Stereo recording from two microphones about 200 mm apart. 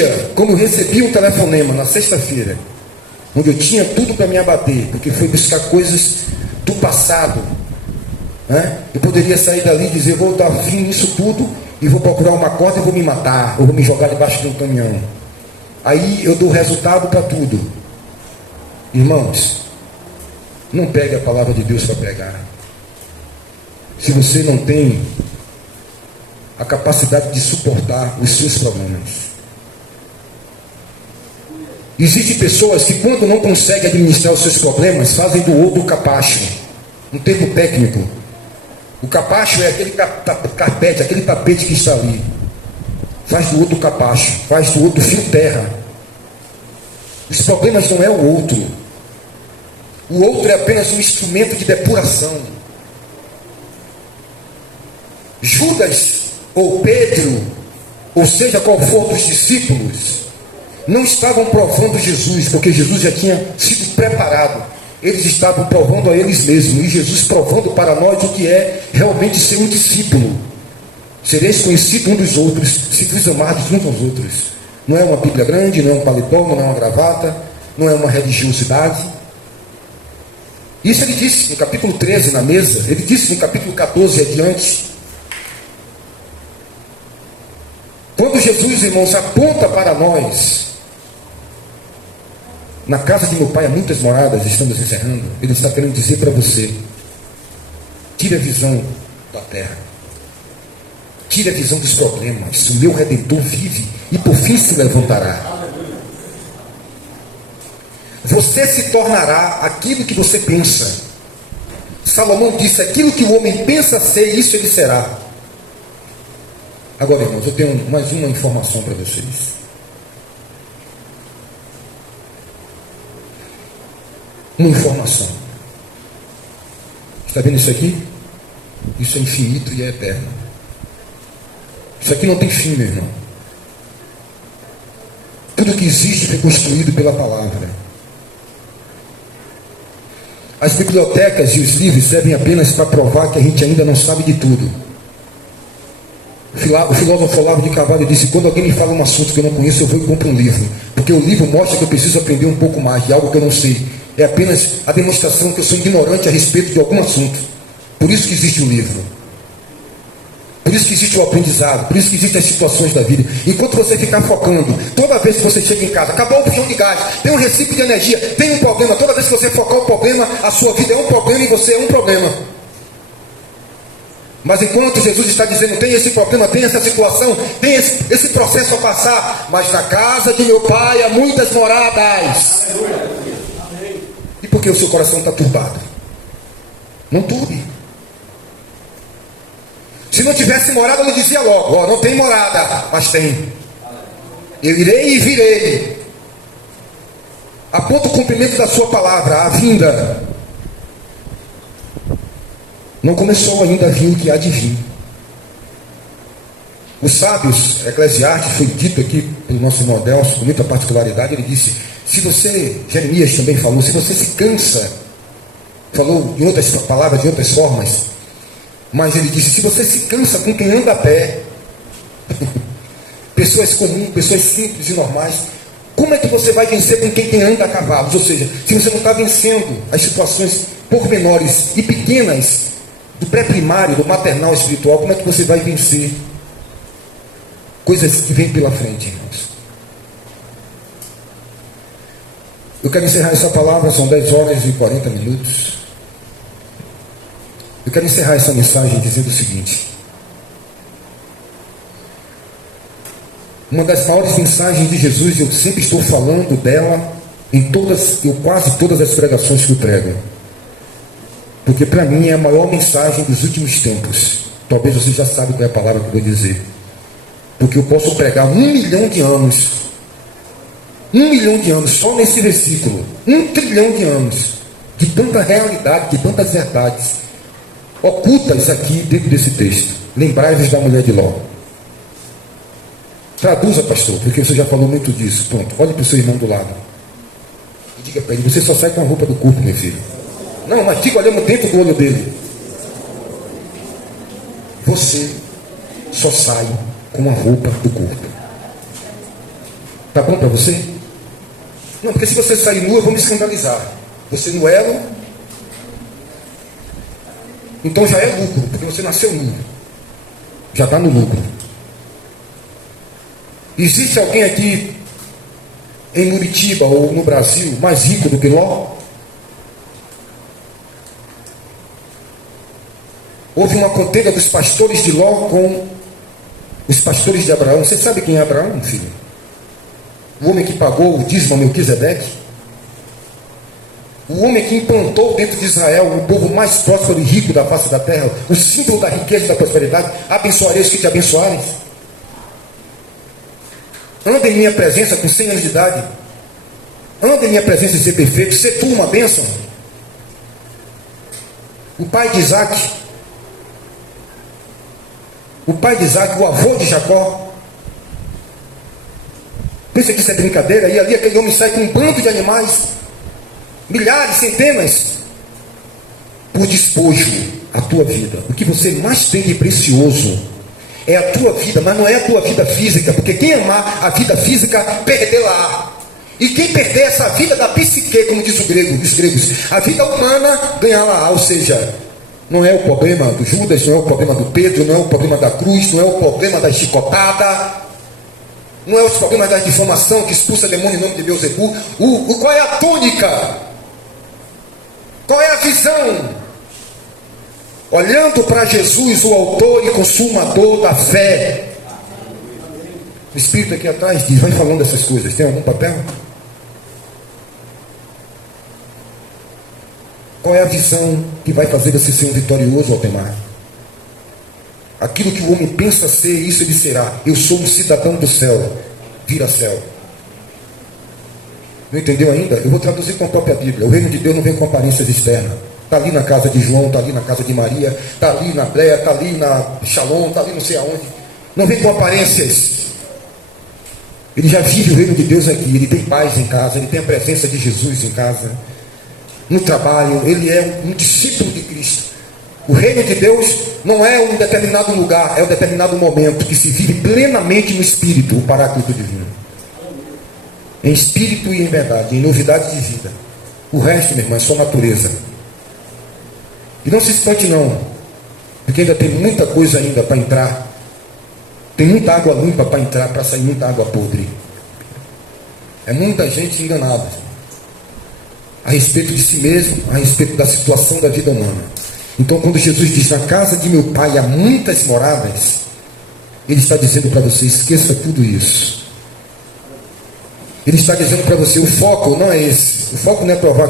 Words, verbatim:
Quando recebi um telefonema na sexta-feira, onde eu tinha tudo para me abater, porque foi buscar coisas do passado, né? Eu poderia sair dali e dizer, vou dar fim nisso tudo e vou procurar uma corda e vou me matar, ou vou me jogar debaixo de um caminhão. Aí eu dou resultado para tudo. Irmãos, não pegue a palavra de Deus para pregar. Se você não tem a capacidade de suportar os seus problemas. Existem pessoas que, quando não conseguem administrar os seus problemas, fazem do outro o capacho. Um termo técnico. O capacho é aquele carpete, aquele tapete que está ali. Faz do outro capacho, faz do outro fio terra. Os problemas não é o outro. O outro é apenas um instrumento de depuração. Judas, ou Pedro, ou seja, qual for dos discípulos, não estavam provando Jesus, porque Jesus já tinha sido preparado. Eles estavam provando a eles mesmos, e Jesus provando para nós o que é realmente ser um discípulo. Sereis conhecidos uns dos outros, se vos amardes uns aos outros. Não é uma Bíblia grande, não é um paletó, não é uma gravata, não é uma religiosidade. Isso ele disse no capítulo treze, na mesa. Ele disse no capítulo catorze adiante. Quando Jesus, irmãos, aponta para nós, na casa de meu pai há muitas moradas, estamos encerrando, ele está querendo dizer para você, tire a visão da terra, tire a visão dos problemas, o meu Redentor vive e por fim se levantará. Você se tornará aquilo que você pensa. Salomão disse, aquilo que o homem pensa ser, isso ele será. Agora, irmãos, eu tenho mais uma informação para vocês. Uma informação. Está vendo isso aqui? Isso é infinito e é eterno. Isso aqui não tem fim, meu irmão. Tudo que existe foi construído pela palavra. As bibliotecas e os livros servem apenas para provar que a gente ainda não sabe de tudo. O filósofo Olavo de Carvalho disse, quando alguém me fala um assunto que eu não conheço, eu vou e compro um livro. Porque o livro mostra que eu preciso aprender um pouco mais de algo que eu não sei. É apenas a demonstração que eu sou ignorante a respeito de algum assunto. Por isso que existe o livro. Por isso que existe o aprendizado. Por isso que existem as situações da vida. Enquanto você ficar focando, toda vez que você chega em casa, acabou o bujão de gás, tem um recife de energia, tem um problema. Toda vez que você focar o problema, a sua vida é um problema e você é um problema. Mas enquanto Jesus está dizendo, tem esse problema, tem essa situação, tem esse, esse processo a passar, mas na casa de meu pai há muitas moradas. E por que o seu coração está turbado? Não turbe. Se não tivesse morada, ele dizia logo, ó, não tem morada, mas tem. Eu irei e virei. Aponta o cumprimento da sua palavra, a vinda. Não começou ainda a vir o que há de vir. Os sábios, Eclesiastes, foi dito aqui pelo nosso irmão Adelso, com muita particularidade, ele disse, se você, Jeremias também falou, se você se cansa, falou em outras palavras, de outras formas, mas ele disse, se você se cansa com quem anda a pé, pessoas comuns, pessoas simples e normais, como é que você vai vencer com quem anda a cavalos? Ou seja, se você não está vencendo as situações pormenores e pequenas, do pré-primário, do maternal espiritual, como é que você vai vencer coisas que vêm pela frente, irmãos? Eu quero encerrar essa palavra, são dez horas e quarenta minutos. Eu quero encerrar essa mensagem dizendo o seguinte: Uma das maiores mensagens de Jesus, eu sempre estou falando dela em todas, eu quase todas as pregações que eu prego. Porque para mim é a maior mensagem dos últimos tempos. Talvez você já saiba qual é a palavra que eu vou dizer. Porque eu posso pregar um milhão de anos. Um milhão de anos só nesse versículo. Um trilhão de anos. De tanta realidade, de tantas verdades ocultas aqui dentro desse texto. Lembrai-vos da mulher de Ló. Traduza, pastor, porque você já falou muito disso. Pronto, olhe para o seu irmão do lado. E diga para ele, você só sai com a roupa do corpo, meu filho. Não, mas fica olhando dentro do olho dele. Você só sai com a roupa do corpo. Tá bom para você? Não, porque se você sair nu, eu vou me escandalizar. Você no elo, então já é lucro, porque você nasceu nu. Já está no lucro. Existe alguém aqui em Muritiba ou no Brasil mais rico do que Ló? Houve uma contenda dos pastores de Ló com os pastores de Abraão. Você sabe quem é Abraão, filho? O homem que pagou o dízimo a Melquisedeque. O homem que implantou dentro de Israel o povo mais próspero e rico da face da terra. O símbolo da riqueza e da prosperidade. Abençoarei os que te abençoarem. Anda em minha presença com cem anos de idade. Anda em minha presença e ser perfeito. Ser tu uma bênção. O pai de Isaac. O pai de Isaac, o avô de Jacó. Pensa que isso é brincadeira? E ali aquele homem sai com um bando de animais. Milhares, centenas. Por despojo a tua vida. O que você mais tem de precioso é a tua vida, mas não é a tua vida física, porque quem amar a vida física, perdê-la. E quem perder essa vida da psique, como diz o grego, os gregos, a vida humana, ganhá-la. Ou seja, não é o problema do Judas, não é o problema do Pedro, não é o problema da cruz, não é o problema da chicotada, não é os problemas da difamação que expulsa demônio em nome de Beelzebul. O, o, qual é a tônica? Qual é a visão? Olhando para Jesus, o autor e consumador da fé. O Espírito aqui atrás diz, vai falando essas coisas. Tem algum papel? Qual é a visão que vai fazer você ser um vitorioso, Altemar? Aquilo que o homem pensa ser, isso ele será. Eu sou um cidadão do céu. Vira céu. Não entendeu ainda? Eu vou traduzir com a própria Bíblia. O reino de Deus não vem com aparências externas. Está ali na casa de João, está ali na casa de Maria, está ali na Bléia, está ali na Shalom, está ali não sei aonde. Não vem com aparências. Ele já vive o reino de Deus aqui. Ele tem paz em casa, ele tem a presença de Jesus em casa. No trabalho, ele é um discípulo de Cristo. O reino de Deus não é um determinado lugar, é um determinado momento que se vive plenamente no Espírito, o Paráclito divino. Em espírito e em verdade, em novidade de vida. O resto, meu irmão, é só natureza. E não se espante não, porque ainda tem muita coisa ainda para entrar. Tem muita água limpa para entrar, para sair muita água podre. É muita gente enganada a respeito de si mesmo, a respeito da situação da vida humana. Então quando Jesus diz, na casa de meu pai há muitas moradas, ele está dizendo para você, esqueça tudo isso. Ele está dizendo para você, o foco não é esse. O foco não é provar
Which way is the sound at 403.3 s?
50° left (ahead or behind).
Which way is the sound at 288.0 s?
55° left (ahead or behind).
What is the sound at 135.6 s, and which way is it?
A man's voice, 55° left (ahead or behind).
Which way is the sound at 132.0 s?
50° left (ahead or behind).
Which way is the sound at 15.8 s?
55° left (ahead or behind).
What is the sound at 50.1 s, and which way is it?
A man's voice, 50° left (ahead or behind).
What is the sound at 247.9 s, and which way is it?
A man's voice, 50° left (ahead or behind).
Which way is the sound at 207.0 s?
50° left (ahead or behind).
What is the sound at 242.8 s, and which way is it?
A man's voice, 55° left (ahead or behind).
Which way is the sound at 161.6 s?
55° left (ahead or behind).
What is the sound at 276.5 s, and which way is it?
A man's voice, 55° left (ahead or behind).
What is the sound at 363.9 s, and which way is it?
A man's voice, 50° left (ahead or behind).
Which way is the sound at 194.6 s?
50° left (ahead or behind).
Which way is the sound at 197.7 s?
50° left (ahead or behind).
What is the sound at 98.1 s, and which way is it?
A man's voice, 55° left (ahead or behind).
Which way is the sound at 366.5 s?
50° left (ahead or behind).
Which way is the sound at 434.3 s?
50° left (ahead or behind).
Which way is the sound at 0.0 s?
50° left (ahead or behind).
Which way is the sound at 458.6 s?
50° left (ahead or behind).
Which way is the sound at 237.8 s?
55° left (ahead or behind).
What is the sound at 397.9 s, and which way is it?
A man's voice, 50° left (ahead or behind).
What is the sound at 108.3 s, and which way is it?
A man's voice, 50° left (ahead or behind).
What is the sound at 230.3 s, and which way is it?
A man's voice, 50° left (ahead or behind).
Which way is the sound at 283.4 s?
55° left (ahead or behind).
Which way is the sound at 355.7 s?
50° left (ahead or behind).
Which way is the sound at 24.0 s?
50° left (ahead or behind).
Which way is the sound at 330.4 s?
55° left (ahead or behind).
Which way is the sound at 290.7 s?
50° left (ahead or behind).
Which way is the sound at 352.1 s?
55° left (ahead or behind).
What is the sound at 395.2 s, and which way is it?
A man's voice, 50° left (ahead or behind).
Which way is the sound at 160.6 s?
50° left (ahead or behind).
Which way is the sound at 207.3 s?
55° left (ahead or behind).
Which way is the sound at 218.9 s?
50° left (ahead or behind).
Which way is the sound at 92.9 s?
55° left (ahead or behind).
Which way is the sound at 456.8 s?
50° left (ahead or behind).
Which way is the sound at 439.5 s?
50° left (ahead or behind).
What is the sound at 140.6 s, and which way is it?
A man's voice, 50° left (ahead or behind).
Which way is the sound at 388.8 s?
50° left (ahead or behind).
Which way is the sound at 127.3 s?
50° left (ahead or behind).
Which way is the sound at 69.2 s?
50° left (ahead or behind).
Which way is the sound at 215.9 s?
55° left (ahead or behind).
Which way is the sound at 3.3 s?
55° left (ahead or behind).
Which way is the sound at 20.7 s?
55° left (ahead or behind).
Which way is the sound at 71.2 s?
50° left (ahead or behind).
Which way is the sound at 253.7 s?
55° left (ahead or behind).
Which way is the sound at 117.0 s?
50° left (ahead or behind).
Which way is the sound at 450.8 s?
50° left (ahead or behind).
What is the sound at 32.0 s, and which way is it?
A man's voice, 50° left (ahead or behind).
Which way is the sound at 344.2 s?
50° left (ahead or behind).